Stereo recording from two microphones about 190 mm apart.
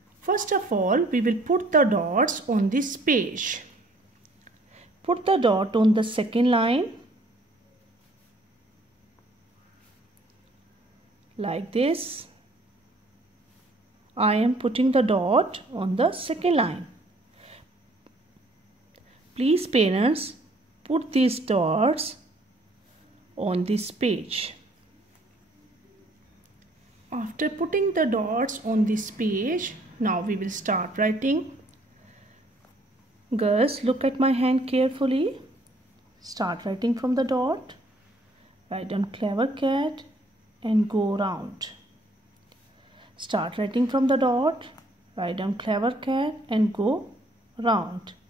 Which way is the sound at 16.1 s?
30° right (ahead or behind).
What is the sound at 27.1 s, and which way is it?
Speech, 40° right (ahead or behind).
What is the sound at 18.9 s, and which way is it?
Speech, 30° right (ahead or behind).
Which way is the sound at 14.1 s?
30° right (ahead or behind).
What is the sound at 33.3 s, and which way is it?
Speech, 35° right (ahead or behind).